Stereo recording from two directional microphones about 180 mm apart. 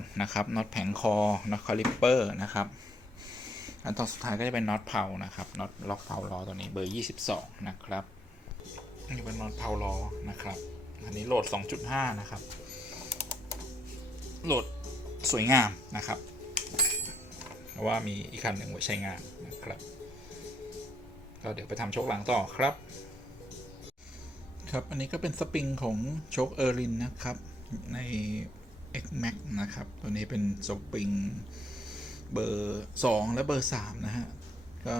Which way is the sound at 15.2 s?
15° right (ahead or behind).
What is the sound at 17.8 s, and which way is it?
Speech, centre (ahead or behind).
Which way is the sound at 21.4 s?
5° right (ahead or behind).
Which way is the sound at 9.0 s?
10° right (ahead or behind).